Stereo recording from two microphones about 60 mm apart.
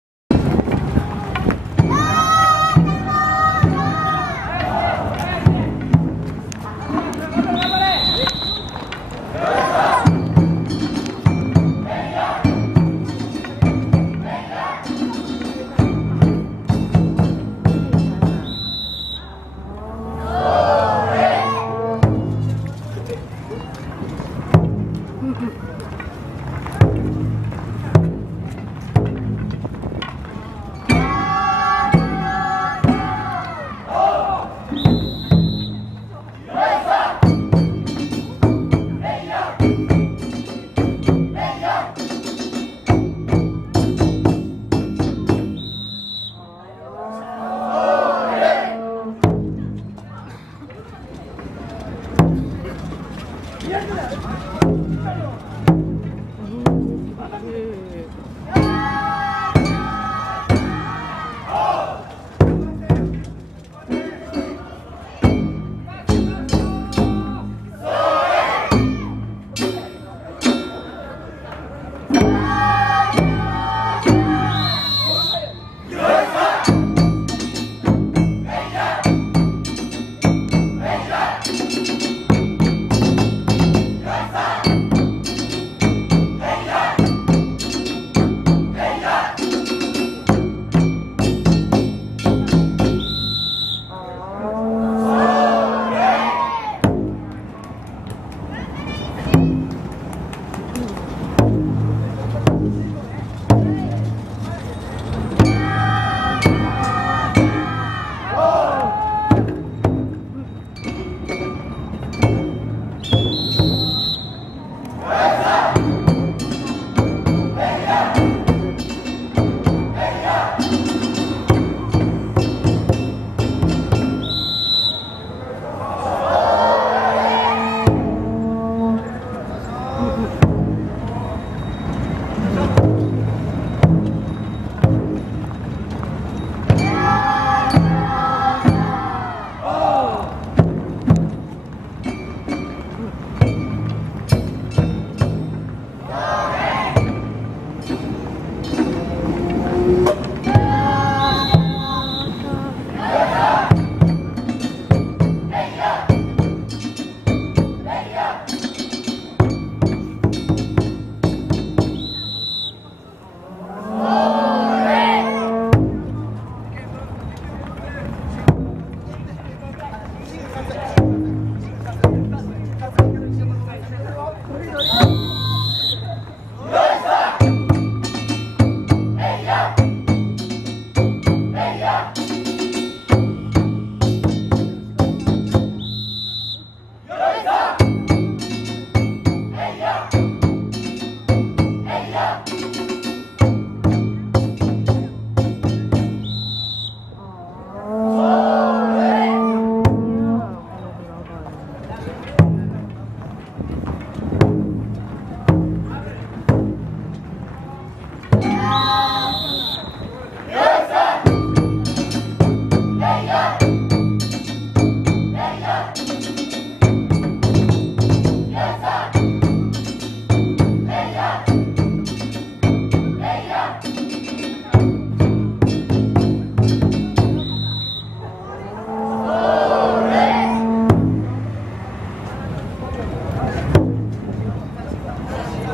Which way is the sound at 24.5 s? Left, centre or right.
Centre.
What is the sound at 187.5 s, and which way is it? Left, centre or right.
Music, centre.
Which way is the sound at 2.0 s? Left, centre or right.
Right.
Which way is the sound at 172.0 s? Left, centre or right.
Centre.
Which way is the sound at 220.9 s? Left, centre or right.
Centre.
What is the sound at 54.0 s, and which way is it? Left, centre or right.
Chop, centre.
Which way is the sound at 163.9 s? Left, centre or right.
Centre.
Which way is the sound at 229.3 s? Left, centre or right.
Centre.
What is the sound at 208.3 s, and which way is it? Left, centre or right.
Music, centre.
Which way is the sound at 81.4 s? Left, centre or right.
Centre.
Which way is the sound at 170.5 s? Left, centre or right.
Centre.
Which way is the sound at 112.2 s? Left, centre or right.
Centre.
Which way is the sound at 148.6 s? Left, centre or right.
Centre.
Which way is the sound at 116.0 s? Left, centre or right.
Centre.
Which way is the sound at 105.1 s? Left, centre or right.
Centre.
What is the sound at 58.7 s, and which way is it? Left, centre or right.
Music, centre.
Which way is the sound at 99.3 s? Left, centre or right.
Centre.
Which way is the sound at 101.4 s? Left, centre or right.
Centre.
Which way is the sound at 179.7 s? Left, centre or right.
Left.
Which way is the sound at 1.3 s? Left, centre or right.
Centre.